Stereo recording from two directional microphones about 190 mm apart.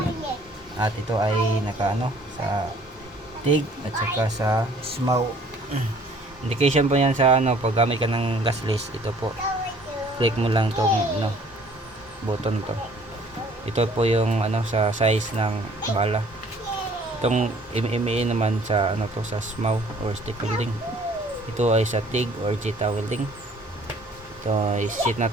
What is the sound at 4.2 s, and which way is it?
Speech, 15° right (ahead or behind).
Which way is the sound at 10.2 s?
30° right (ahead or behind).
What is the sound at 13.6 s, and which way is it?
Speech, 35° right (ahead or behind).